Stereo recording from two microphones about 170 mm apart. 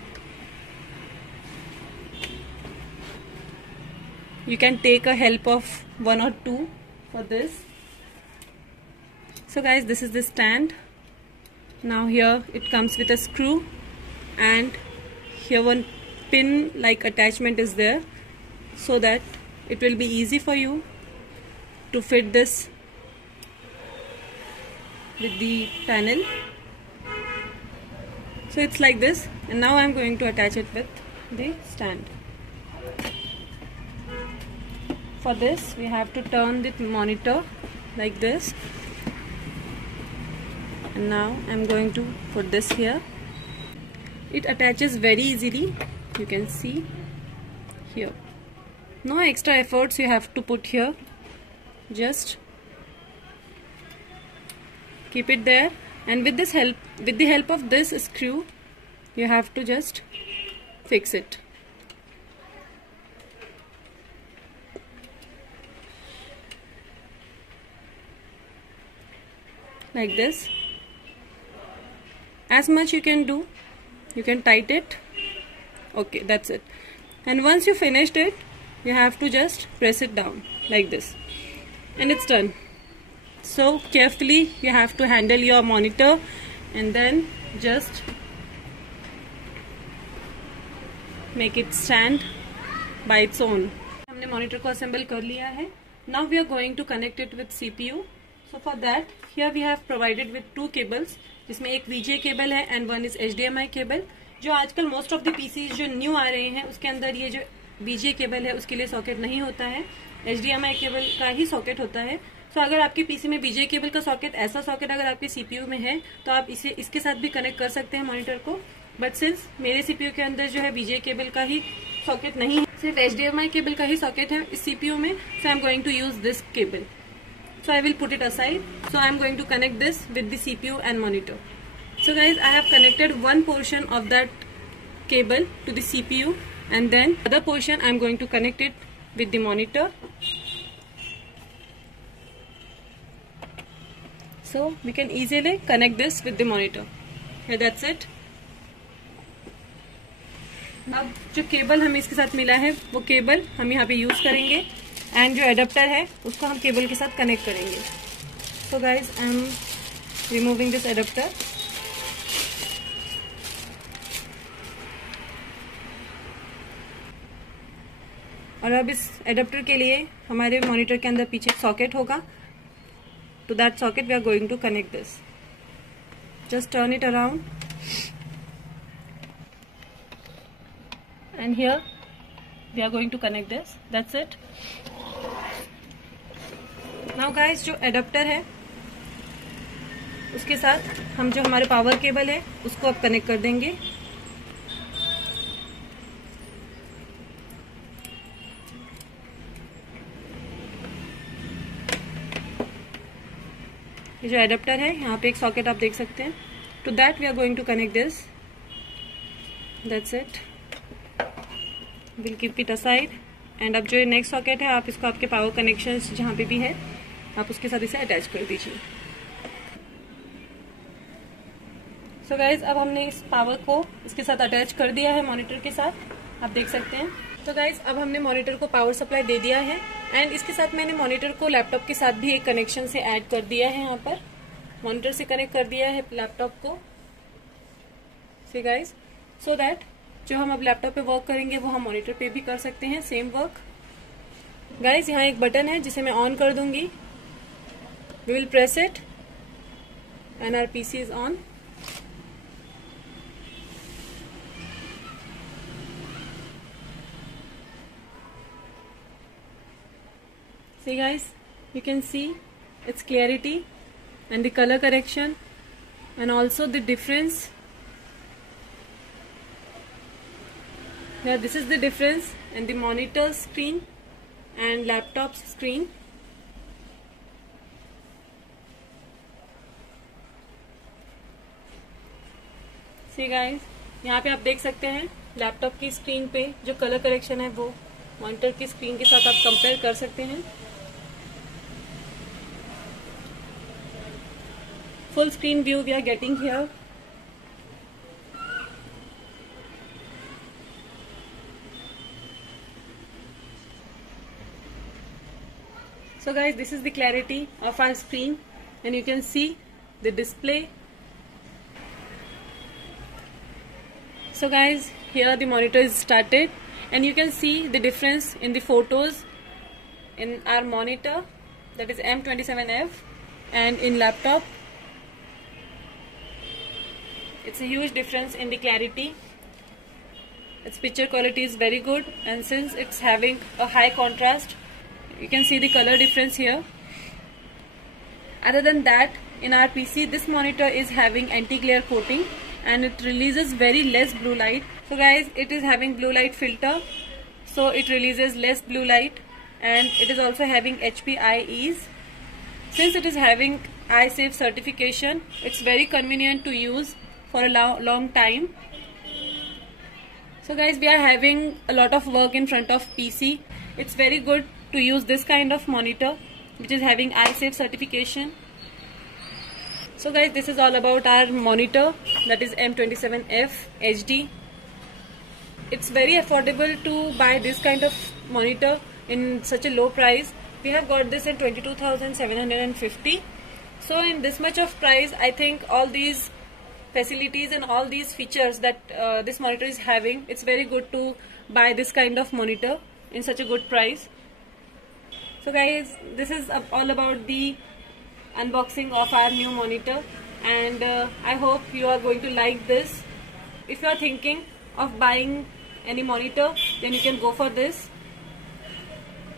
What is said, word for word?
You can take a help of one or two for this. So guys, this is the stand. Now here it comes with a screw, and here one pin like attachment is there, so that it will be easy for you to fit this with the panel. So it's like this, and now I'm going to attach it with the stand. For this we have to turn the monitor like this, and now I'm going to put this here. It attaches very easily, you can see here. No extra efforts you have to put here, just keep it there, and with this help with the help of this screw you have to just fix it. Like this. As much you can do, you can tighten it. Okay, that's it. And once you finished it, you have to just press it down like this, and it's done. So carefully you have to handle your monitor, and then just make it stand by its own. हमने monitor को assemble कर लिया है. Now we are going to connect it with C P U. So for that, here we have provided with two cables, जिसमें एक V G A cable है and one is H D M I cable. जो आजकल most of the P Cs जो new आ रहे हैं उसके अंदर ये जो V G A केबल है उसके लिए सॉकेट नहीं होता है, H D M I cable का ही सॉकेट होता है. तो so, अगर आपके पीसी में V G A केबल का सॉकेट, ऐसा सॉकेट अगर आपके सीपीयू में है तो आप इसे इसके साथ भी कनेक्ट कर सकते हैं मॉनिटर को. बट सिंस मेरे सीपीयू के अंदर जो है V G A केबल का ही सॉकेट नहीं है, सिर्फ H D M I cable का ही सॉकेट है इस सीपीयू में, सो I am going to use this cable. So I will put it aside. So I am going to connect this with the C P U and monitor. So guys, I have connected one portion of that cable to the C P U, and then other portion I am going to connect it with the monitor. So we can easily connect this with the monitor. Yeah, that's it. अब जो cable हमें इसके साथ मिला है वो cable हम यहाँ पे यूज करेंगे, एंड जो एडाप्टर है उसको हम केबल के साथ कनेक्ट करेंगे. So guys, I am removing this adapter. और अब इस एडाप्टर के लिए हमारे मॉनिटर के अंदर पीछे सॉकेट होगा. To that socket we are going to connect this. Just turn it around, and here we are going to connect this. That's it. Now guys, जो एडाप्टर है उसके साथ हम जो हमारे पावर केबल है उसको अब कनेक्ट कर देंगे. ये जो एडाप्टर है यहाँ पे एक सॉकेट आप देख सकते हैं. To that we are going to connect this. That's it. Will keep it aside. And अब जो नेक्स्ट सॉकेट है आप इसको आपके पावर कनेक्शंस जहाँ पे भी है आप उसके साथ इसे अटैच कर दीजिए. सो so गाइज अब हमने इस पावर को इसके साथ अटैच कर दिया है मॉनिटर के साथ, आप देख सकते हैं। तो गाइज अब हमने मॉनिटर को पावर सप्लाई दे दिया है एंड इसके साथ मैंने मॉनिटर को लैपटॉप के साथ भी एक कनेक्शन से ऐड कर दिया है। यहाँ पर मॉनिटर से कनेक्ट कर दिया है लैपटॉप को, सी गाइज, सो दैट जो हम अब लैपटॉप पे वर्क करेंगे वो हम मॉनिटर पे भी कर सकते हैं सेम वर्क। गाइज यहाँ एक बटन है जिसे मैं ऑन कर दूंगी, we will press it and our PC is on. See guys, you can see its clarity and the color correction and also the difference. Here this is the difference in the monitor screen and laptop screen. See guys, यहाँ पे आप देख सकते हैं laptop की screen पे जो colour correction है वो मॉनिटर की स्क्रीन के साथ आप कंपेयर कर सकते हैं। Full screen view we are getting here. So guys, this is the clarity of our screen and you can see the display. So guys, here the monitor is started and you can see the difference in the photos in our monitor, that is M twenty-seven F, and in laptop. It's a huge difference in the clarity. Its picture quality is very good and since it's having a high contrast, you can see the color difference here. Other than that, in our P C this monitor is having anti-glare coating and it releases very less blue light. So guys, it is having blue light filter, so it releases less blue light and it is also having H P I E's. Since it is having iSafe certification, it's very convenient to use for a long time. So guys, we are having a lot of work in front of P C. It's very good to use this kind of monitor which is having iSafe certification. So guys, this is all about our monitor, that is M twenty-seven F H D. It's very affordable to buy this kind of monitor in such a low price. We have got this in twenty-two thousand seven hundred fifty. So in this much of price, I think all these facilities and all these features that uh, this monitor is having, it's very good to buy this kind of monitor in such a good price. So guys, this is all about the unboxing of our new monitor and uh, I hope you are going to like this. If you are thinking of buying any monitor, then you can go for this.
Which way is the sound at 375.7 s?
70° right (ahead or behind).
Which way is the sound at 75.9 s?
75° right (ahead or behind).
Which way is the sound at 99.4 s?
50° right (ahead or behind).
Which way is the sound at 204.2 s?
50° right (ahead or behind).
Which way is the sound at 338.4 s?
70° right (ahead or behind).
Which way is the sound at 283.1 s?
40° right (ahead or behind).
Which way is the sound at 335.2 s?
60° right (ahead or behind).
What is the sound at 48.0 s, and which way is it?
Speech, 75° right (ahead or behind).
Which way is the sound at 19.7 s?
75° right (ahead or behind).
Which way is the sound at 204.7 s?
55° right (ahead or behind).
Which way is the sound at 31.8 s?
55° right (ahead or behind).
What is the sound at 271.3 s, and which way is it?
Speech, 80° right.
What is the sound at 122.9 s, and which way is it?
Speech, 55° right (ahead or behind).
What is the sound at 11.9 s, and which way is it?
A woman's voice, 65° right (ahead or behind).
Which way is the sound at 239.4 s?
50° right (ahead or behind).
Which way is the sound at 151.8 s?
90° right.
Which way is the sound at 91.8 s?
75° right (ahead or behind).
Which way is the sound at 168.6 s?
70° right (ahead or behind).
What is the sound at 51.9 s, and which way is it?
Speech, 80° right.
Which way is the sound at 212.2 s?
50° right (ahead or behind).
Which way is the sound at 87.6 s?
70° right (ahead or behind).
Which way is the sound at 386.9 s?
60° right (ahead or behind).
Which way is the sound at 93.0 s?
90° right.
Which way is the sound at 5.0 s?
60° right (ahead or behind).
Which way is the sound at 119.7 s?
55° right (ahead or behind).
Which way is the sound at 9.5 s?
65° right (ahead or behind).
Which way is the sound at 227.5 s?
65° right (ahead or behind).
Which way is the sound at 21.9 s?
75° right (ahead or behind).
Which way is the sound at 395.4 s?
55° right (ahead or behind).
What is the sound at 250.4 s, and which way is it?
A woman's voice, 60° right (ahead or behind).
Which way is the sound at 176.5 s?
60° right (ahead or behind).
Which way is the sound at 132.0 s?
85° right.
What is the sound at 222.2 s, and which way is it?
A woman's voice, 55° right (ahead or behind).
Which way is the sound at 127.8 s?
60° right (ahead or behind).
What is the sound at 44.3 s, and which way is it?
A woman's voice, 85° right.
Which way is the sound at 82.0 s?
65° right (ahead or behind).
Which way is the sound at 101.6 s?
55° right (ahead or behind).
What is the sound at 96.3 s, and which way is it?
A woman's voice, 55° right (ahead or behind).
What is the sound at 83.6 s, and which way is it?
A woman's voice, 90° right.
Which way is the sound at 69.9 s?
75° right (ahead or behind).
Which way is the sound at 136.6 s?
90° right.